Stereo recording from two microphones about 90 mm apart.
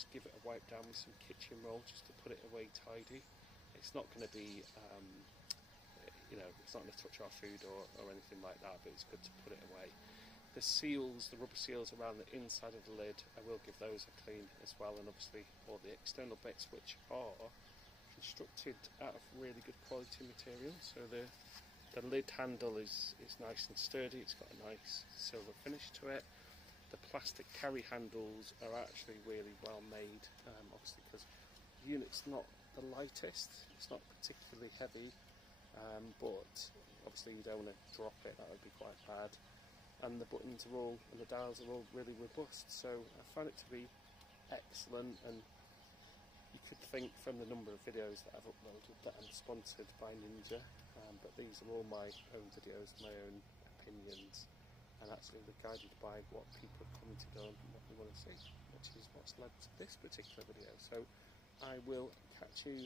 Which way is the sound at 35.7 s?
35° left (ahead or behind).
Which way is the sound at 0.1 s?
5° left (ahead or behind).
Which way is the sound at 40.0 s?
45° left (ahead or behind).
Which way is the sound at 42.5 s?
40° left (ahead or behind).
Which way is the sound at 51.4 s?
45° left (ahead or behind).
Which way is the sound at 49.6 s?
40° left (ahead or behind).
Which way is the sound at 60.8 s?
35° left (ahead or behind).